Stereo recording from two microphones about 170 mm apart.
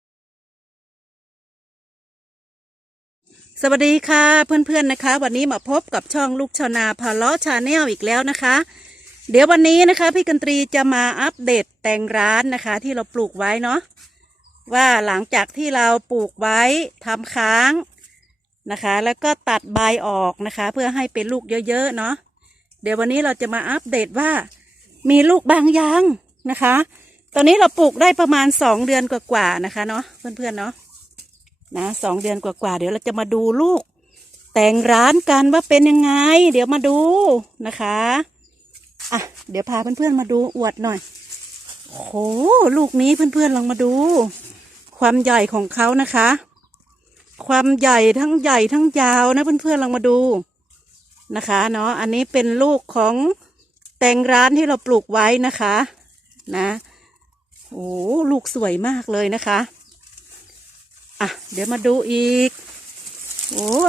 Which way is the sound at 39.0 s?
15° right (ahead or behind).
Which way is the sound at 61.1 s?
Centre (ahead or behind).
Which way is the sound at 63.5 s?
Centre (ahead or behind).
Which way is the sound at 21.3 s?
5° right (ahead or behind).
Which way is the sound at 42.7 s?
Centre (ahead or behind).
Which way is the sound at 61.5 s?
Centre (ahead or behind).